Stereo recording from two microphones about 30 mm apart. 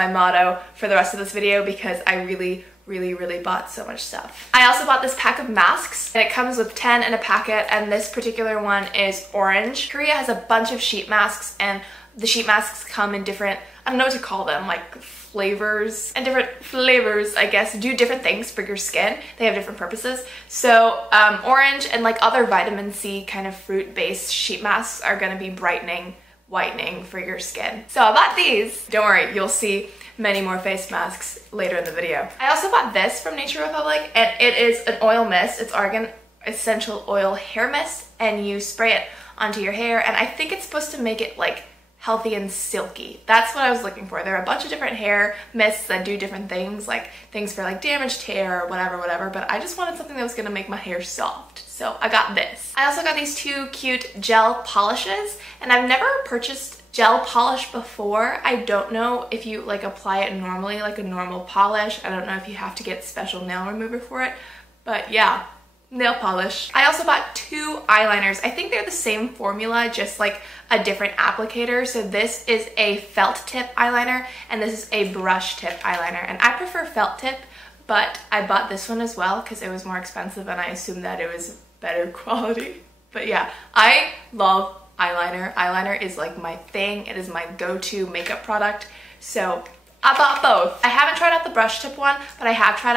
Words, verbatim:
my motto for the rest of this video because I really really really bought so much stuff. I also bought this pack of masks and it comes with ten in a packet, and this particular one is orange. Korea has a bunch of sheet masks and the sheet masks come in different, I don't know what to call them, like flavors, and different flavors I guess do different things for your skin. They have different purposes. So um, orange and like other vitamin C kind of fruit based sheet masks are going to be brightening, whitening for your skin. So I bought these. Don't worry, you'll see many more face masks later in the video. I also bought this from Nature Republic and it is an oil mist. It's Argan Essential Oil Hair Mist and you spray it onto your hair and I think it's supposed to make it like healthy and silky. That's what I was looking for. There are a bunch of different hair mists that do different things, like things for like damaged hair or whatever, whatever, but I just wanted something that was gonna make my hair soft. So I got this. I also got these two cute gel polishes and I've never purchased gel polish before. I don't know if you like apply it normally, like a normal polish. I don't know if you have to get special nail remover for it, but yeah, nail polish. I also bought two eyeliners. I think they're the same formula, just like a different applicator. So this is a felt tip eyeliner and this is a brush tip eyeliner. And I prefer felt tip, but I bought this one as well because it was more expensive and I assumed that it was better quality. But yeah, I love eyeliner. Eyeliner is like my thing. It is my go-to makeup product. So I bought both. I haven't tried out the brush tip one, but I have tried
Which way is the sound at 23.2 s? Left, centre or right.
Centre.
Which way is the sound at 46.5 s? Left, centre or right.
Centre.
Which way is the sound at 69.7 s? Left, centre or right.
Centre.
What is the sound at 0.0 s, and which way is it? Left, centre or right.
Speech, centre.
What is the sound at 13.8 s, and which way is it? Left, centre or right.
Speech, centre.